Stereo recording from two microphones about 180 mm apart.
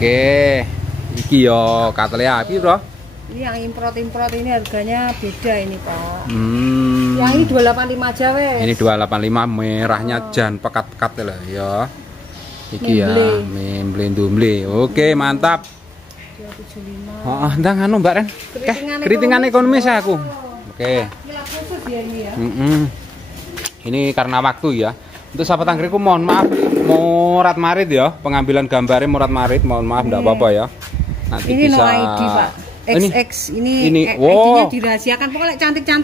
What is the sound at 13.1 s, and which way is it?
Speech, 25° right (ahead or behind).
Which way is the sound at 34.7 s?
60° right (ahead or behind).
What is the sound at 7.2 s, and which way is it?
Speech, 25° right (ahead or behind).